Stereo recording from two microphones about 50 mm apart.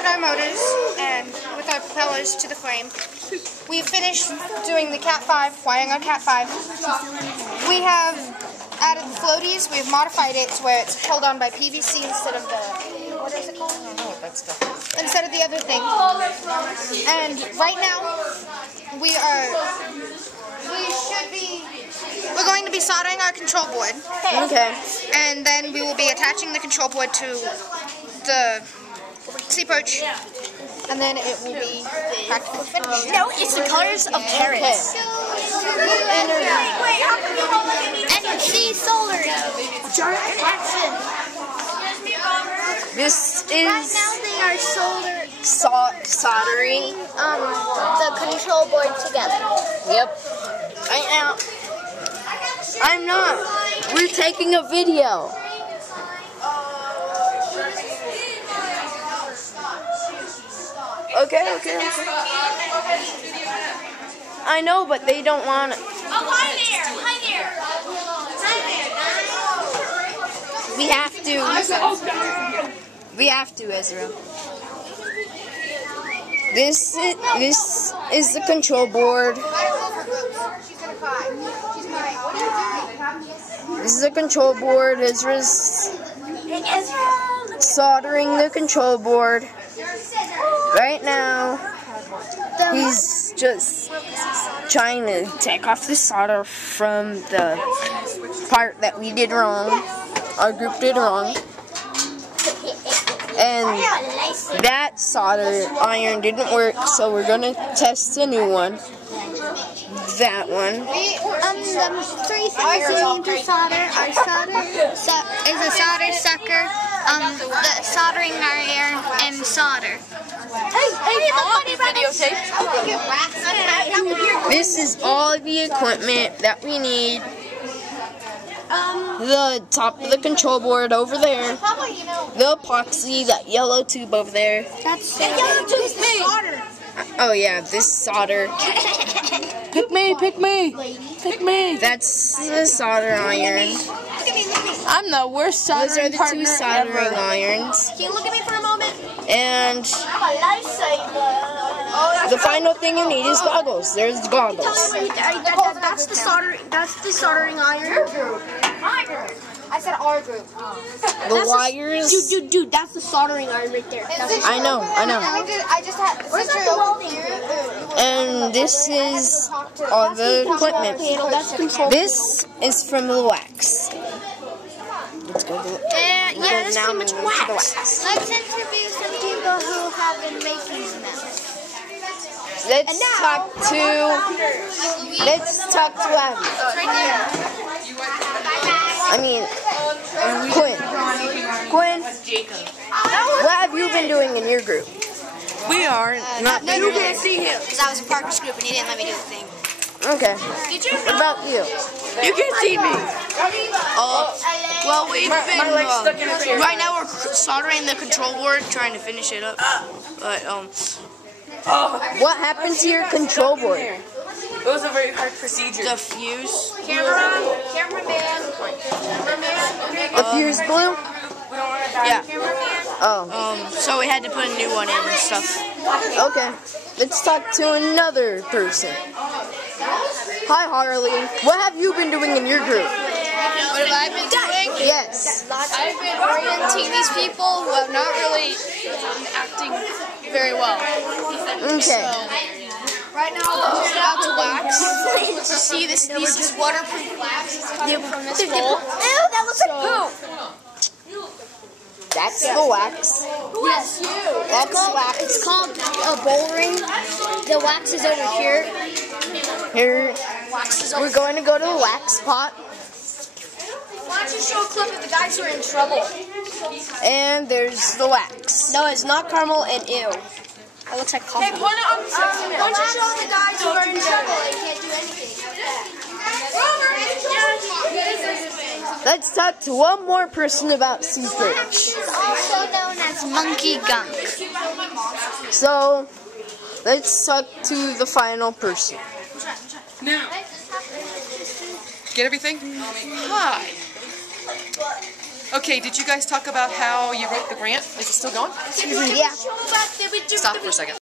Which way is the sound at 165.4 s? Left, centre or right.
Centre.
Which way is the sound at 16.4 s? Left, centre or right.
Left.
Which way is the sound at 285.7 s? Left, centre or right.
Left.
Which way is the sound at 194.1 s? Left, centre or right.
Left.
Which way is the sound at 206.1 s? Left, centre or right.
Right.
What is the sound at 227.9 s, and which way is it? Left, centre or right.
A woman's voice, left.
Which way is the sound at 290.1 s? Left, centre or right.
Left.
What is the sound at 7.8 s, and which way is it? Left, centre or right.
Speech, left.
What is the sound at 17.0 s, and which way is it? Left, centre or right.
A child's voice, left.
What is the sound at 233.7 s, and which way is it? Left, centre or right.
A child's voice, centre.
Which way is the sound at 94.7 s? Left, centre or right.
Centre.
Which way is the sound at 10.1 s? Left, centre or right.
Left.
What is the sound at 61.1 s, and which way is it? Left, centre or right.
Speech, centre.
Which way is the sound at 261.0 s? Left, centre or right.
Left.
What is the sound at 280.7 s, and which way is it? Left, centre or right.
Speech, left.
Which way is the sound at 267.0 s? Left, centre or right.
Left.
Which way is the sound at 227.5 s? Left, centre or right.
Left.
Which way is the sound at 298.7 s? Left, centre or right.
Left.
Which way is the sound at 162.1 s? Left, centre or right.
Left.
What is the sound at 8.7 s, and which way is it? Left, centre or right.
A child's voice, left.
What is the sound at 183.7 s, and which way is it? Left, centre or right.
A child's voice, centre.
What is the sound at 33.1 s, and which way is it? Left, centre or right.
A woman's voice, right.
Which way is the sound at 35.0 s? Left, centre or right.
Left.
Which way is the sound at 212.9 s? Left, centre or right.
Left.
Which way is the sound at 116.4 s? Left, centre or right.
Centre.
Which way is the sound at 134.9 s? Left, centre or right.
Left.